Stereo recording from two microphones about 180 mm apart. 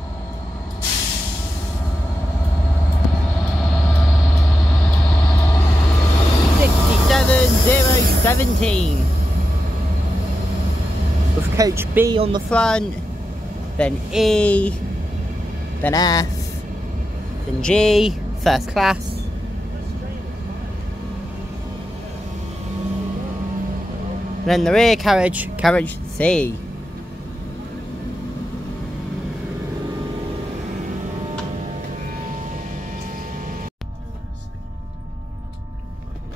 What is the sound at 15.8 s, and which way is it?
Speech, 20° left (ahead or behind).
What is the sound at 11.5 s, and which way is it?
Speech, 15° right (ahead or behind).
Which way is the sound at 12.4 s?
5° left (ahead or behind).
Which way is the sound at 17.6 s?
5° left (ahead or behind).